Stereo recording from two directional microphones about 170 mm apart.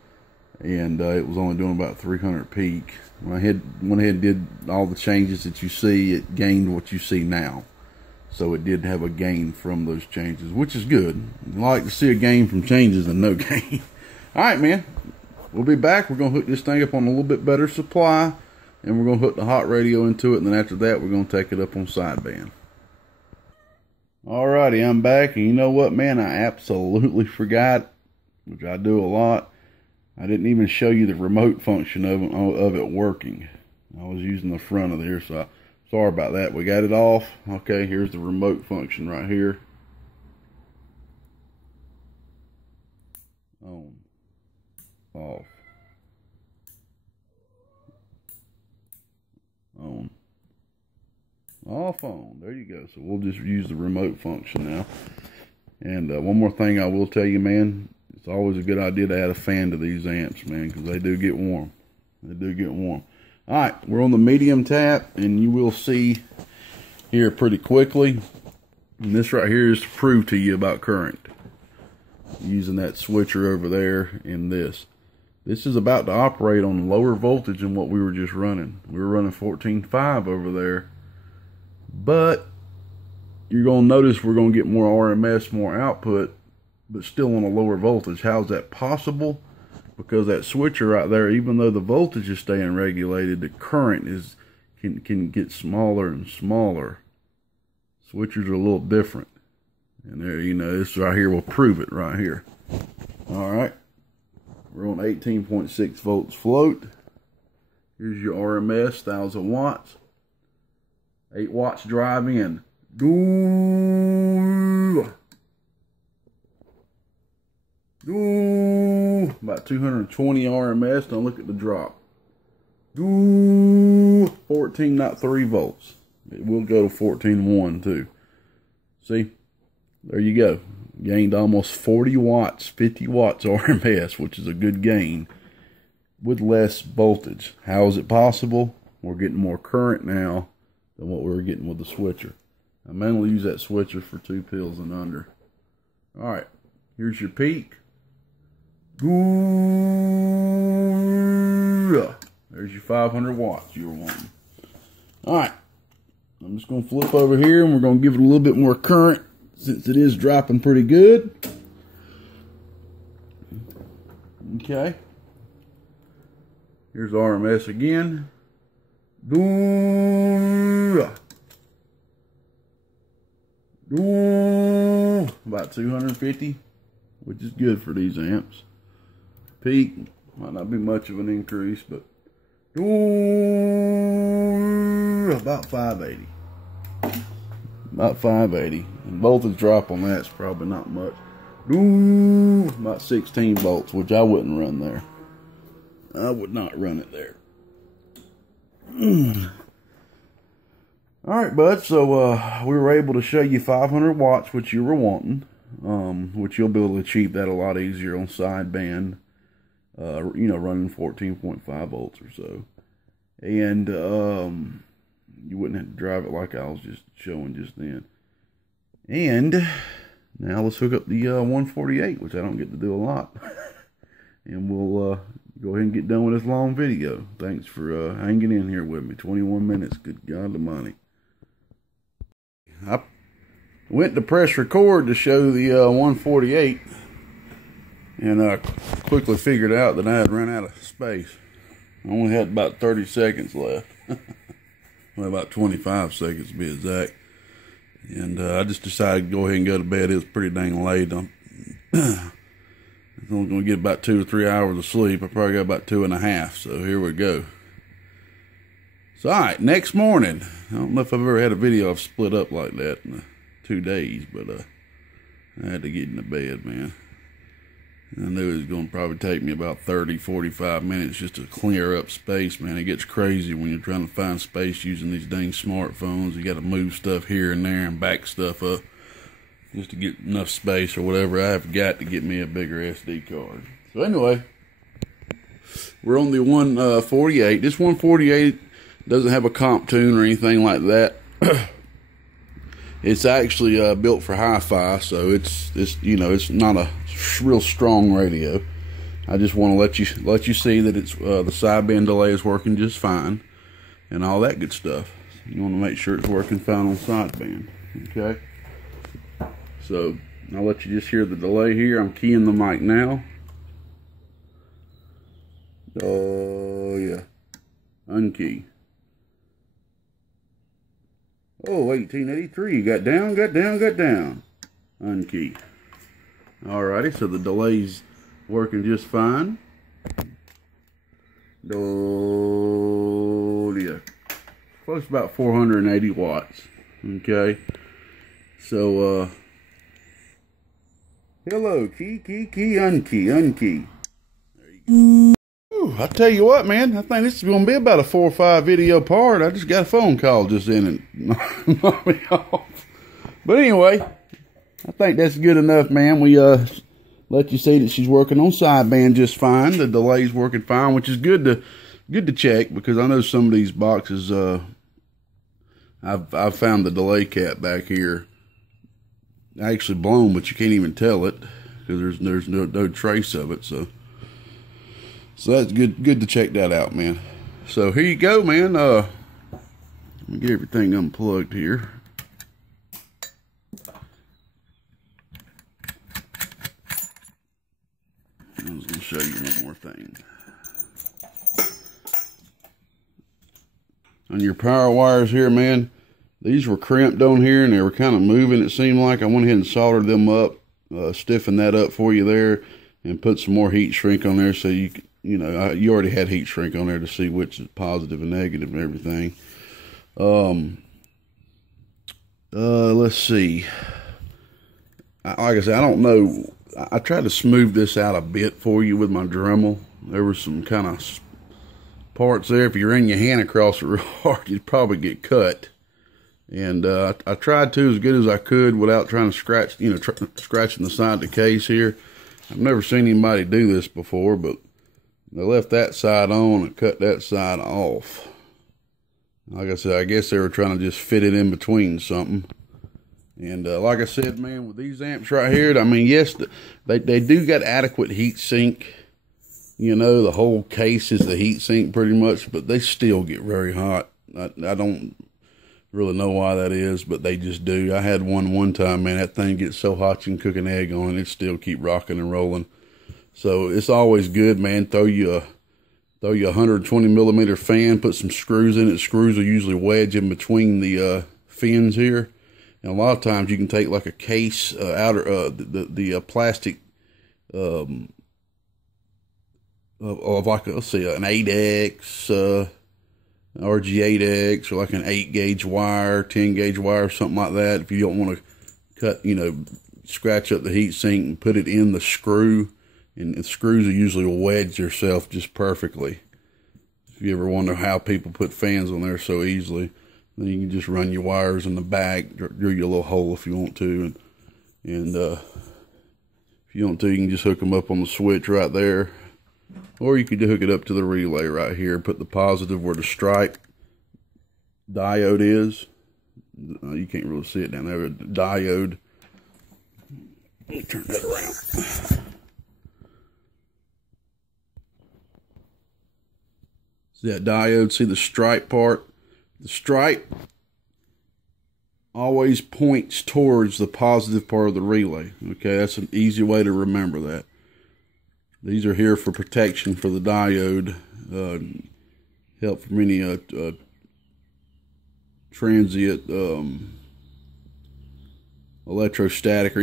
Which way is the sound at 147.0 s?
15° left (ahead or behind).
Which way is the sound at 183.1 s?
10° left (ahead or behind).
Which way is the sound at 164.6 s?
35° left (ahead or behind).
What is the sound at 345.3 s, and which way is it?
A man's voice, centre (ahead or behind).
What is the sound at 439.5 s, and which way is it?
Speech, 5° right (ahead or behind).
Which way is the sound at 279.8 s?
Centre (ahead or behind).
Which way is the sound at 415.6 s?
15° right (ahead or behind).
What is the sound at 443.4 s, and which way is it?
Speech, 10° right (ahead or behind).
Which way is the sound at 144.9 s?
20° left (ahead or behind).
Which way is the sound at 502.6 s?
10° right (ahead or behind).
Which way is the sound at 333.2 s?
Centre (ahead or behind).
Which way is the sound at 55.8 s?
10° left (ahead or behind).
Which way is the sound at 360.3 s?
15° right (ahead or behind).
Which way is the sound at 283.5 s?
5° right (ahead or behind).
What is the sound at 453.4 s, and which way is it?
Speech, 30° right (ahead or behind).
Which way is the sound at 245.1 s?
10° right (ahead or behind).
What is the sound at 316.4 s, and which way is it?
Music, 35° right (ahead or behind).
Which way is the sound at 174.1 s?
5° left (ahead or behind).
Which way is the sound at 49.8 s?
5° left (ahead or behind).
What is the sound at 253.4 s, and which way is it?
Speech, 10° right (ahead or behind).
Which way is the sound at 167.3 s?
15° left (ahead or behind).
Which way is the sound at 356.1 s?
30° left (ahead or behind).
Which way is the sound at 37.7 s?
Centre (ahead or behind).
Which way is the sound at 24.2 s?
Centre (ahead or behind).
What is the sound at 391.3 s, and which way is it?
Music, centre (ahead or behind).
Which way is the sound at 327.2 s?
5° right (ahead or behind).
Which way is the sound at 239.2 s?
10° right (ahead or behind).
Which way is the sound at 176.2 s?
25° left (ahead or behind).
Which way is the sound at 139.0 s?
10° left (ahead or behind).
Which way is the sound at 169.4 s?
10° left (ahead or behind).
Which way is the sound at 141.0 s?
30° left (ahead or behind).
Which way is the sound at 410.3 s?
20° right (ahead or behind).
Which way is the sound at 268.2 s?
10° right (ahead or behind).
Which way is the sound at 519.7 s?
25° right (ahead or behind).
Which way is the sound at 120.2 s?
30° left (ahead or behind).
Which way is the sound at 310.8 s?
15° left (ahead or behind).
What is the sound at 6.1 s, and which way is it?
Speech, 10° left (ahead or behind).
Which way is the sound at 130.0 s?
25° left (ahead or behind).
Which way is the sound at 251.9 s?
10° right (ahead or behind).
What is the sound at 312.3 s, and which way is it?
Speech, centre (ahead or behind).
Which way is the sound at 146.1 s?
20° left (ahead or behind).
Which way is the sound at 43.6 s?
10° left (ahead or behind).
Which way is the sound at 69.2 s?
5° left (ahead or behind).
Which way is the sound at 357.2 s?
45° left (ahead or behind).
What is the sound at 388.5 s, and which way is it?
Cutlery, 5° left (ahead or behind).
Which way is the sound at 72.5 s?
20° left (ahead or behind).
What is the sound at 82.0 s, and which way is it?
Speech, 5° left (ahead or behind).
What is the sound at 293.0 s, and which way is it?
Speech, 5° left (ahead or behind).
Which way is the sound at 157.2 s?
35° left (ahead or behind).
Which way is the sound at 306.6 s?
15° right (ahead or behind).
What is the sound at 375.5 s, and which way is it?
Speech, 20° right (ahead or behind).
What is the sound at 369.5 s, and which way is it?
Speech, 5° right (ahead or behind).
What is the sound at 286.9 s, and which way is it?
Speech, 10° right (ahead or behind).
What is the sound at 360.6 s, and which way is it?
Speech, centre (ahead or behind).